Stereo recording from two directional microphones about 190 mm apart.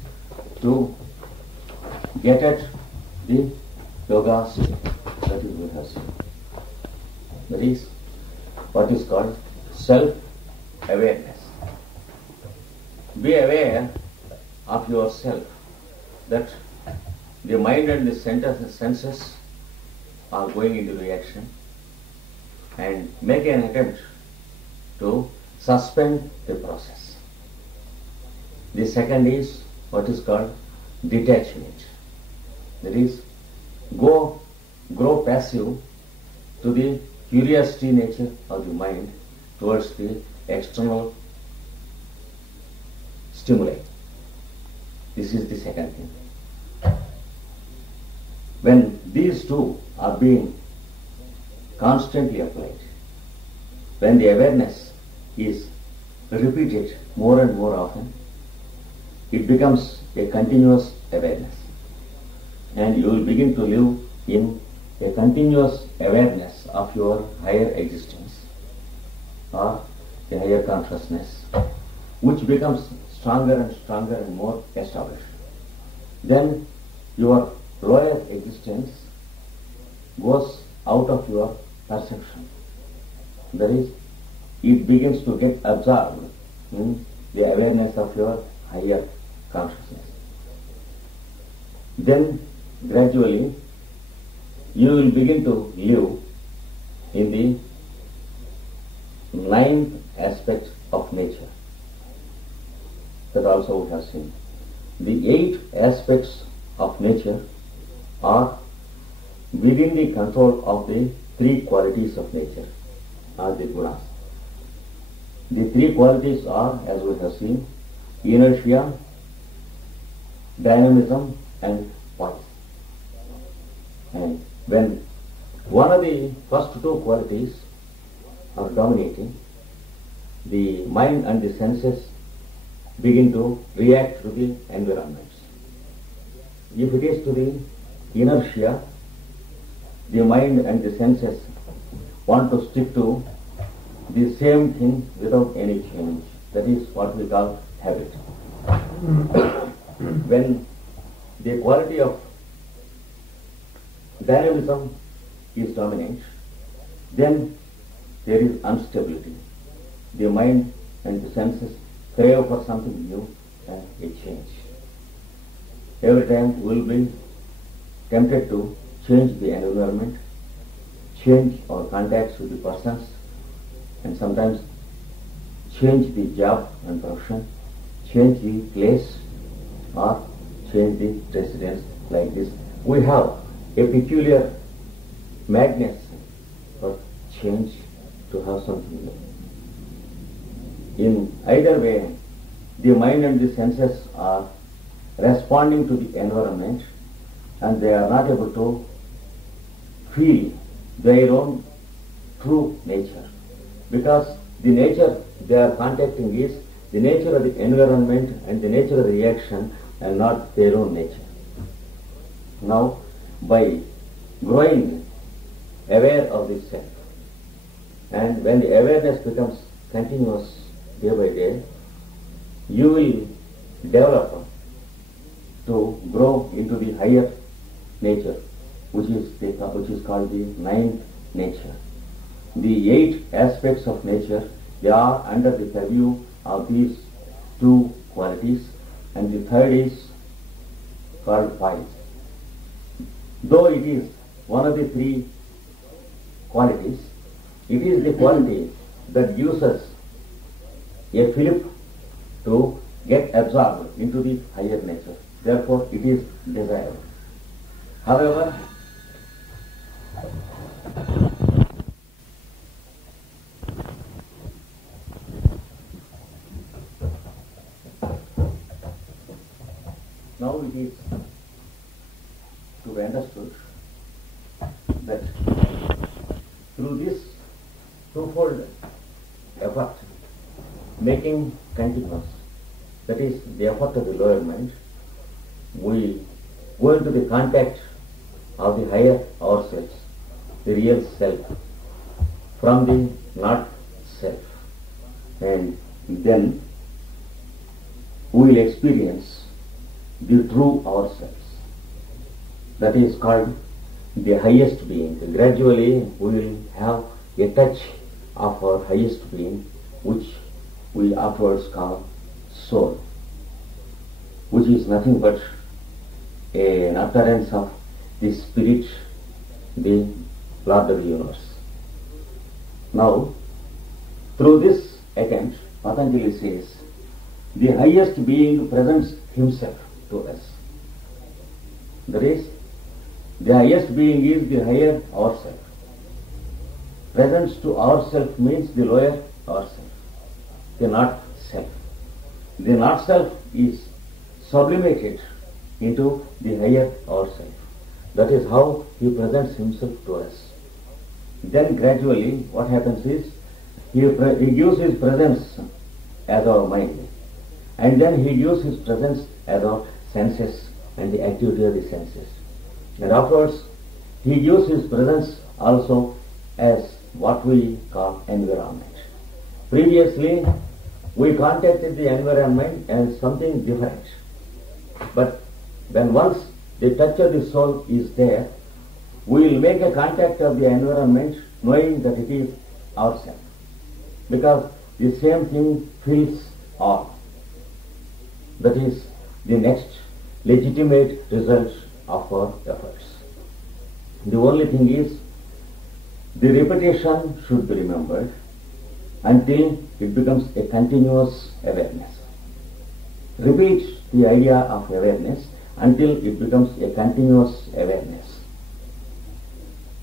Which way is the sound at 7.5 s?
25° left (ahead or behind).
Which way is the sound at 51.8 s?
25° left (ahead or behind).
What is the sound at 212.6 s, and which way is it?
Speech, 25° left (ahead or behind).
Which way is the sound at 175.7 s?
25° left (ahead or behind).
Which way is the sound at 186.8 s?
25° left (ahead or behind).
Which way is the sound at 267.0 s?
25° left (ahead or behind).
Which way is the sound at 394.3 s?
25° left (ahead or behind).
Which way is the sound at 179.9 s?
25° left (ahead or behind).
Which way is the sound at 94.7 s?
25° left (ahead or behind).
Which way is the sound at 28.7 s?
25° left (ahead or behind).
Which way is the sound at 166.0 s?
25° left (ahead or behind).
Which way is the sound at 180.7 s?
25° left (ahead or behind).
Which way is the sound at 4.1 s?
30° left (ahead or behind).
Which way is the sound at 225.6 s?
25° left (ahead or behind).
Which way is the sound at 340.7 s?
30° left (ahead or behind).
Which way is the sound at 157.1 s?
30° left (ahead or behind).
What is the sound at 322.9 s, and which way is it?
Speech, 25° left (ahead or behind).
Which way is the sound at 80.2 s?
25° left (ahead or behind).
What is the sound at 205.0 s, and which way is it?
Speech, 25° left (ahead or behind).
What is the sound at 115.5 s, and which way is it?
A man's voice, 30° left (ahead or behind).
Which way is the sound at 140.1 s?
30° left (ahead or behind).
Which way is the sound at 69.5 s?
25° left (ahead or behind).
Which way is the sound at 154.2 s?
30° left (ahead or behind).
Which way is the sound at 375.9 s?
25° left (ahead or behind).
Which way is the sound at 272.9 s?
25° left (ahead or behind).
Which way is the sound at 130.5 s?
30° left (ahead or behind).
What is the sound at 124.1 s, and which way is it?
A man's voice, 25° left (ahead or behind).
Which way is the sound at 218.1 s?
25° left (ahead or behind).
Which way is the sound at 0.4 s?
25° left (ahead or behind).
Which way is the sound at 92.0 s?
25° left (ahead or behind).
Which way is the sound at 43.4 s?
25° left (ahead or behind).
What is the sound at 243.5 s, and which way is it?
Speech, 25° left (ahead or behind).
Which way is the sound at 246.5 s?
25° left (ahead or behind).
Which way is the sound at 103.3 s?
30° left (ahead or behind).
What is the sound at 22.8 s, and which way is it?
Speech, 30° left (ahead or behind).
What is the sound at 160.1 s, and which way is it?
A man's voice, 30° left (ahead or behind).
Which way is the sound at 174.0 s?
25° left (ahead or behind).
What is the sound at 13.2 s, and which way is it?
Speech, 25° left (ahead or behind).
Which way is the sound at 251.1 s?
25° left (ahead or behind).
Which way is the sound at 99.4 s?
25° left (ahead or behind).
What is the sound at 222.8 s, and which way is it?
Speech, 25° left (ahead or behind).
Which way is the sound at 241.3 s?
25° left (ahead or behind).